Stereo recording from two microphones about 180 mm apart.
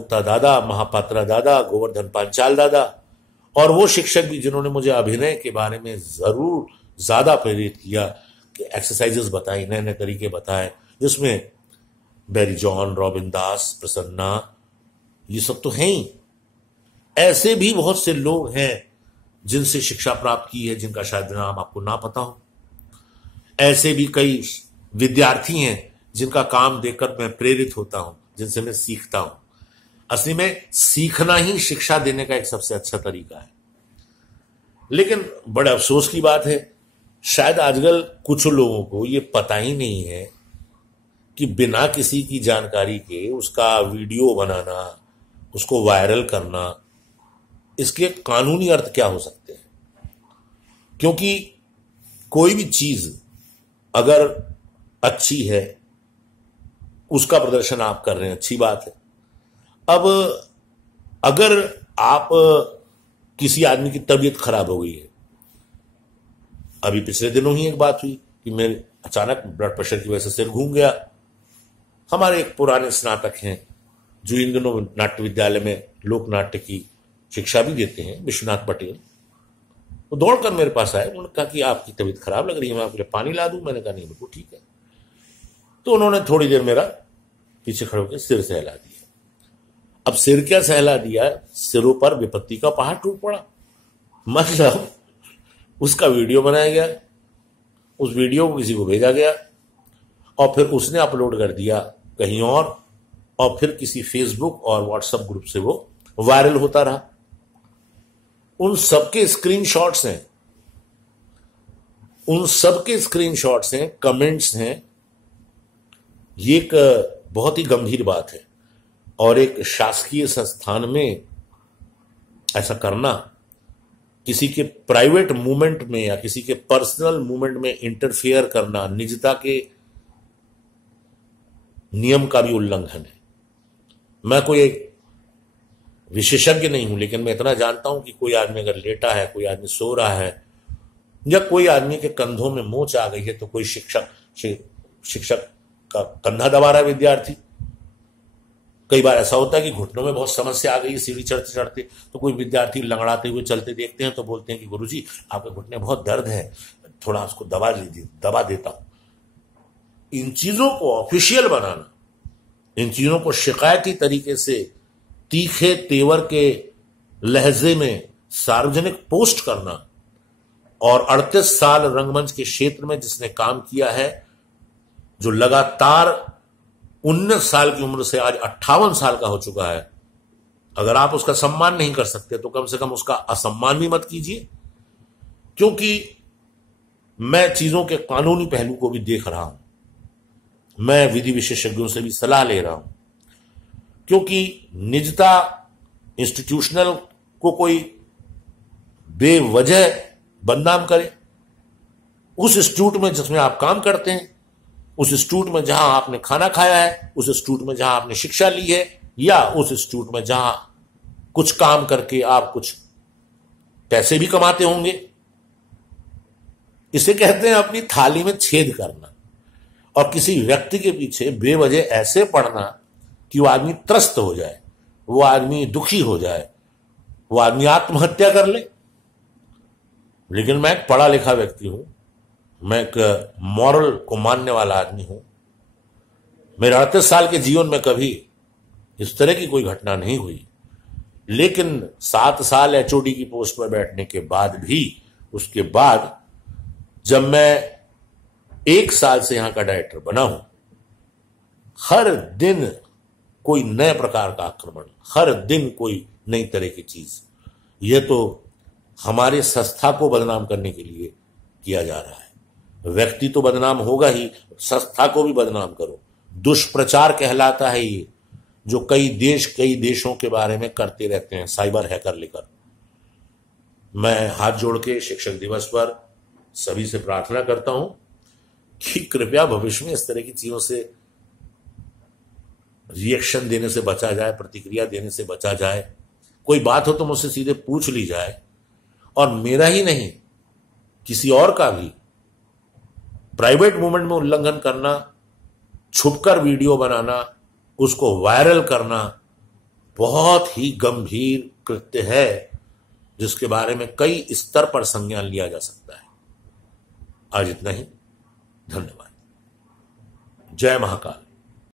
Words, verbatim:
दादा, महापात्रा दादा, गोवर्धन पांचाल दादा और वो शिक्षक भी जिन्होंने मुझे अभिनय के बारे में जरूर ज्यादा प्रेरित किया कि एक्सरसाइजेस बताएं, नए नए तरीके बताएं, जिसमें बैरी जॉन, रॉबिन दास, प्रसन्ना, ये सब तो हैं ही। ऐसे भी बहुत से लोग हैं जिनसे शिक्षा प्राप्त की है, जिनका शायद नाम आपको ना पता हो। ऐसे भी कई विद्यार्थी हैं जिनका काम देखकर मैं प्रेरित होता हूं, जिनसे मैं सीखता हूं। असली में सीखना ही शिक्षा देने का एक सबसे अच्छा तरीका है। लेकिन बड़े अफसोस की बात है, शायद आजकल कुछ लोगों को ये पता ही नहीं है कि बिना किसी की जानकारी के उसका वीडियो बनाना, उसको वायरल करना, इसके कानूनी अर्थ क्या हो सकते हैं। क्योंकि कोई भी चीज अगर अच्छी है, उसका प्रदर्शन आप कर रहे हैं, अच्छी बात है। अब अगर आप किसी आदमी की तबीयत खराब हो गई है, अभी पिछले दिनों ही एक बात हुई कि मेरे अचानक ब्लड प्रेशर की वजह से सिर घूम गया। हमारे एक पुराने स्नातक हैं जो इन दिनों नाट्य विद्यालय में लोक नाट्य की शिक्षा भी देते हैं, विश्वनाथ पटेल, वो दौड़कर मेरे पास आए। उन्होंने कहा कि आपकी तबीयत खराब लग रही है, मैं आपके लिए पानी ला दूं। मैंने कहा नहीं बिल्कुल ठीक है। तो उन्होंने थोड़ी देर मेरा पीछे खड़े होकर सिर सहला दिया। अब सिर क्या सहला दिया, सिरों पर विपत्ति का पहाड़ टूट पड़ा। मतलब उसका वीडियो बनाया गया, उस वीडियो को किसी को भेजा गया और फिर उसने अपलोड कर दिया कहीं और, और फिर किसी फेसबुक और व्हाट्सएप ग्रुप से वो वायरल होता रहा। उन सबके स्क्रीनशॉट्स हैं, उन सबके स्क्रीनशॉट्स हैं, कमेंट्स हैं। ये एक बहुत ही गंभीर बात है और एक शासकीय संस्थान में ऐसा करना, किसी के प्राइवेट मूवमेंट में या किसी के पर्सनल मूवमेंट में इंटरफेयर करना, निजता के नियम का भी उल्लंघन है। मैं कोई एक विशेषज्ञ नहीं हूं, लेकिन मैं इतना जानता हूं कि कोई आदमी अगर लेटा है, कोई आदमी सो रहा है, या कोई आदमी के कंधों में मोच आ गई है, तो कोई शिक्षक शिक्षक का कंधा दबा रहा है विद्यार्थी। कई बार ऐसा होता है कि घुटनों में बहुत समस्या आ गई है सीढ़ी चढ़ते चढ़ते, तो कोई विद्यार्थी लंगड़ाते हुए चलते देखते हैं तो बोलते हैं कि गुरुजी आपके घुटने बहुत दर्द है, थोड़ा उसको दबा लीजिए, दबा देता हूं। इन चीजों को ऑफिशियल बनाना, इन चीजों को शिकायती तरीके से तीखे तेवर के लहजे में सार्वजनिक पोस्ट करना, और अड़तीस साल रंगमंच के क्षेत्र में जिसने काम किया है, जो लगातार उन्नीस साल की उम्र से आज अट्ठावन साल का हो चुका है, अगर आप उसका सम्मान नहीं कर सकते तो कम से कम उसका असम्मान भी मत कीजिए। क्योंकि मैं चीजों के कानूनी पहलू को भी देख रहा हूं, मैं विधि विशेषज्ञों से भी सलाह ले रहा हूं, क्योंकि निजता इंस्टीट्यूशनल को कोई बेवजह बदनाम करे। उस इंस्टीट्यूट में जिसमें आप काम करते हैं, उस इंस्टीट्यूट में जहां आपने खाना खाया है, उस इंस्टीट्यूट में जहां आपने शिक्षा ली है, या उस इंस्टीट्यूट में जहां कुछ काम करके आप कुछ पैसे भी कमाते होंगे, इसे कहते हैं अपनी थाली में छेद करना। और किसी व्यक्ति के पीछे बेवजह ऐसे पड़ना कि वो आदमी त्रस्त हो जाए, वो आदमी दुखी हो जाए, वो आदमी आत्महत्या कर ले। लेकिन मैं एक पढ़ा लिखा व्यक्ति हूं, मैं एक मॉरल को मानने वाला आदमी हूं। मेरे अड़तीस साल के जीवन में कभी इस तरह की कोई घटना नहीं हुई, लेकिन सात साल एचओडी की पोस्ट पर बैठने के बाद भी, उसके बाद जब मैं एक साल से यहां का डायरेक्टर बना हूं, हर दिन कोई नए प्रकार का आक्रमण, हर दिन कोई नई तरह की चीज, यह तो हमारे संस्था को बदनाम करने के लिए किया जा रहा है। व्यक्ति तो बदनाम होगा ही, संस्था को भी बदनाम करो। दुष्प्रचार कहलाता है ये, जो कई देश कई देशों के बारे में करते रहते हैं साइबर हैकर लेकर। मैं हाथ जोड़ के शिक्षक दिवस पर सभी से प्रार्थना करता हूं कि कृपया भविष्य में इस तरह की चीजों से रिएक्शन देने से बचा जाए, प्रतिक्रिया देने से बचा जाए। कोई बात हो तो मुझसे सीधे पूछ ली जाए, और मेरा ही नहीं किसी और का भी प्राइवेट मूवमेंट में उल्लंघन करना, छुपकर वीडियो बनाना, उसको वायरल करना बहुत ही गंभीर कृत्य है, जिसके बारे में कई स्तर पर संज्ञान लिया जा सकता है। आज इतना ही, धन्यवाद। जय महाकाल।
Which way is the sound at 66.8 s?
Centre (ahead or behind).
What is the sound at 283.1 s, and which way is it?
Speech, centre (ahead or behind).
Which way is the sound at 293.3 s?
Centre (ahead or behind).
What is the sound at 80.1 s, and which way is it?
Speech, centre (ahead or behind).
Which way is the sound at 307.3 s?
Centre (ahead or behind).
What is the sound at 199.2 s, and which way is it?
Speech, centre (ahead or behind).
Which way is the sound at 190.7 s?
Centre (ahead or behind).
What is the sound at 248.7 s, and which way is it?
Speech, 30° left (ahead or behind).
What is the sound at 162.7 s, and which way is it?
Speech, centre (ahead or behind).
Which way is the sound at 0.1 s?
Centre (ahead or behind).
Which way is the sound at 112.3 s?
Centre (ahead or behind).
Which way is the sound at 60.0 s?
Centre (ahead or behind).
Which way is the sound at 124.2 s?
Centre (ahead or behind).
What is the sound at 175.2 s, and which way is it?
A man's voice, 5° left (ahead or behind).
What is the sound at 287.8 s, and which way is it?
Speech, centre (ahead or behind).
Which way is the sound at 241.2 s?
Centre (ahead or behind).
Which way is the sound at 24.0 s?
Centre (ahead or behind).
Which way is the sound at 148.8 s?
Centre (ahead or behind).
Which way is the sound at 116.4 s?
Centre (ahead or behind).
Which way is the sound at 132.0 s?
5° left (ahead or behind).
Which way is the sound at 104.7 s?
30° left (ahead or behind).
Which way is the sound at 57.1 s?
Centre (ahead or behind).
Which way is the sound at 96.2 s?
5° left (ahead or behind).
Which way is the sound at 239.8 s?
Centre (ahead or behind).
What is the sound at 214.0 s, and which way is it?
Speech, centre (ahead or behind).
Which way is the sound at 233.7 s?
5° left (ahead or behind).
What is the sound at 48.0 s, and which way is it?
A man's voice, centre (ahead or behind).